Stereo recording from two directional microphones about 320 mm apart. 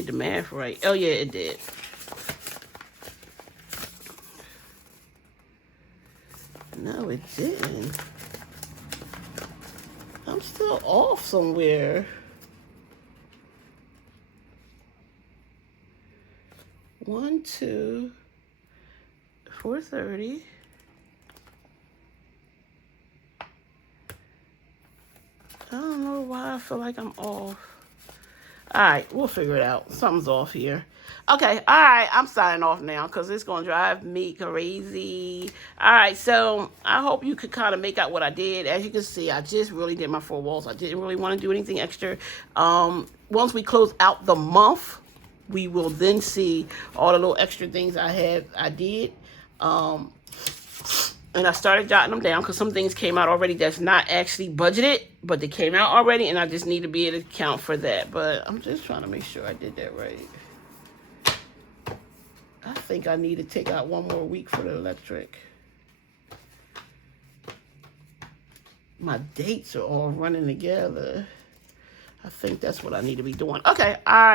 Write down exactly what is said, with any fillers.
The math right. Oh yeah, it did. No, it didn't. I'm still off somewhere. One, two, four thirty. I don't know why I feel like I'm off. All right, we'll figure it out. Something's off here. Okay, all right, I'm signing off now because it's going to drive me crazy. All right, so I hope you could kind of make out what I did. As you can see, I just really did my four walls. I didn't really want to do anything extra. Um, once we close out the month, we will then see all the little extra things I have, I did. Um, and I started jotting them down because some things came out already that's not actually budgeted, but they came out already, and I just need to be able to account for that. But I'm just trying to make sure I did that right. I think I need to take out one more week for the electric. My dates are all running together. I think that's what I need to be doing. Okay, all right.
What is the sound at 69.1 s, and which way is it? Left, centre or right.
Speech, right.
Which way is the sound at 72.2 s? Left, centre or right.
Centre.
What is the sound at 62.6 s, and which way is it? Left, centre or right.
Speech, right.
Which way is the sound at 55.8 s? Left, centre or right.
Centre.